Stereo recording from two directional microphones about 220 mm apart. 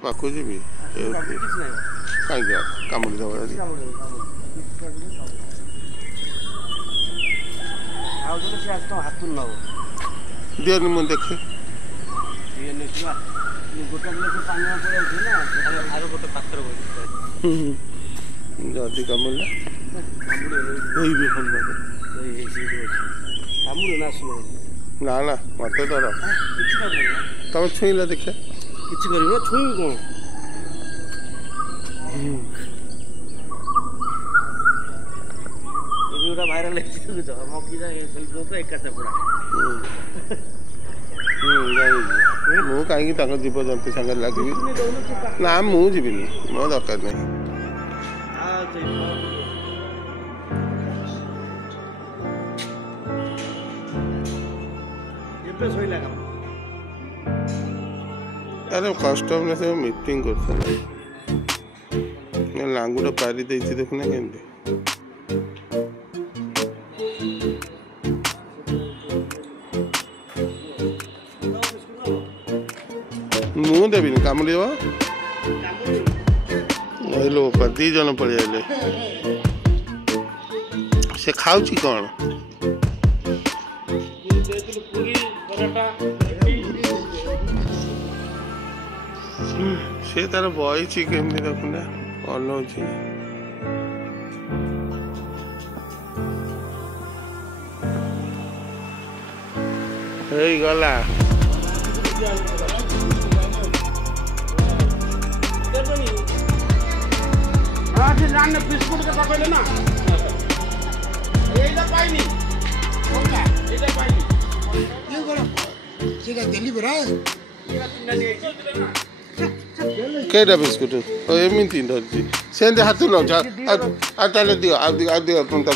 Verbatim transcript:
ପାଖୁଛି ବି କାହିଁକି କାମୁଡ଼ି ଦେବ ଯଦି ଦିଅନି ମୁଁ ଦେଖେ ଯଦି କାମୁଡ଼ିଲା ନା ନା ମତେ ଡର ତମେ ଛୁଇଁଲା ଦେଖେ କିଛି କରିବ ଛୁଇଁ କଣ ଏଗୁଡ଼ା ଭାଇରାଲ ହେଇଛି ମକିଟା ଏକା ଚାପଡ଼ା ମୁଁ କାହିଁକି ତାଙ୍କ ଜୀବଜନ୍ତୁ ସାଙ୍ଗରେ ଲାଗିବି ନା ମୁଁ ଯିବିନି ମୋ ଦରକାର ନାହିଁ ଏବେ ଶୋଇଲା କାମ अरे कस्टमर से मीटिंग कर लांगुड़ा पारी देछि देखना केंते मु देबिन कामलिवा हेलो दी जन पड़े आले से खाउची कोन से तार बही केमती देखुना अनौची गला बिस्कुट का पकड़े ना पाइनी दिल्ली बरा केटा बिस्कुट एमती धरती से हाथ न दियो आ दियो आ दियो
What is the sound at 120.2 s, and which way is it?
Speech, 5° left (ahead or behind).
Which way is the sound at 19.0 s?
30° left (ahead or behind).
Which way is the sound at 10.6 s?
5° left (ahead or behind).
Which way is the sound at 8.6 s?
25° left (ahead or behind).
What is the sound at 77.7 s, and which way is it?
Music, 10° left (ahead or behind).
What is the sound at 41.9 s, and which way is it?
Crow, centre (ahead or behind).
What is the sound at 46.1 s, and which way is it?
Speech, centre (ahead or behind).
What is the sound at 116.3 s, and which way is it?
Speech, 45° left (ahead or behind).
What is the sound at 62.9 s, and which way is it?
Speech, 5° left (ahead or behind).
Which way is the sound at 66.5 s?
Centre (ahead or behind).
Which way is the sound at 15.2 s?
50° left (ahead or behind).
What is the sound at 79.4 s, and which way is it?
Music, centre (ahead or behind).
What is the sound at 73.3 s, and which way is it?
Music, centre (ahead or behind).